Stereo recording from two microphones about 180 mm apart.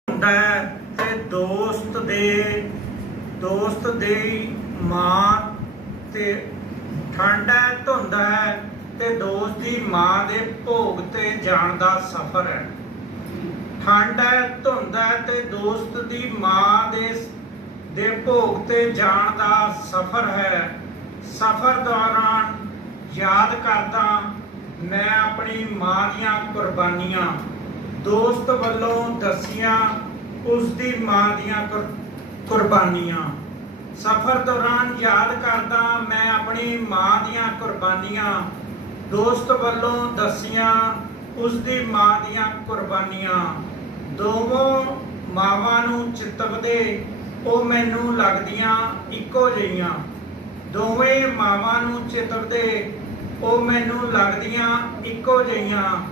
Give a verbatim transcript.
ਹੁੰਦਾ ਹੈ ਤੇ ਦੋਸਤ ਦੇ ਦੋਸਤ ਦੀ ਮਾਂ ਤੇ ਠੰਡ ਹੈ ਧੁੰਦ ਹੈ ਤੇ ਦੋਸਤ ਦੀ ਮਾਂ ਦੇ ਭੋਗ ਤੇ ਜਾਣ ਦਾ ਸਫ਼ਰ ਹੈ। ਠੰਡ ਹੈ ਧੁੰਦ ਹੈ ਤੇ ਦੋਸਤ ਦੀ ਮਾਂ ਦੇ ਦੇ ਭੋਗ ਤੇ ਜਾਣ ਦਾ ਸਫ਼ਰ ਹੈ। ਸਫ਼ਰ ਦੌਰਾਨ ਯਾਦ ਕਰਦਾ ਮੈਂ ਆਪਣੀ ਮਾਂ ਦੀਆਂ ਕੁਰਬਾਨੀਆਂ, ਦੋਸਤ ਵੱਲੋਂ ਦੱਸੀਆਂ ਉਸ ਦੀ ਮਾਂ ਦੀਆਂ ਕੁਰਬਾਨੀਆਂ। ਸਫ਼ਰ ਦੌਰਾਨ ਯਾਦ ਕਰਦਾ ਮੈਂ ਆਪਣੀ ਮਾਂ ਦੀਆਂ ਕੁਰਬਾਨੀਆਂ, ਦੋਸਤ ਵੱਲੋਂ ਦੱਸੀਆਂ ਉਸ ਦੀ ਮਾਂ ਦੀਆਂ ਕੁਰਬਾਨੀਆਂ। ਦੋਵੇਂ ਮਾਵਾਂ ਨੂੰ ਚਿਤਵਦੇ ਉਹ ਮੈਨੂੰ ਲੱਗਦੀਆਂ ਇੱਕੋ ਜਿਹੀਆਂ, ਦੋਵੇਂ ਮਾਵਾਂ ਨੂੰ ਚਿਤਵਦੇ ਉਹ ਮੈਨੂੰ ਲੱਗਦੀਆਂ ਇੱਕੋ ਜਿਹੀਆਂ।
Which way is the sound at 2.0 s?
15° left (ahead or behind).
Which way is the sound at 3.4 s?
15° left (ahead or behind).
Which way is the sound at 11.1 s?
20° left (ahead or behind).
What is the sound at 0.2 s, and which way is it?
A man's voice, 10° left (ahead or behind).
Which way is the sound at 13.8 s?
20° left (ahead or behind).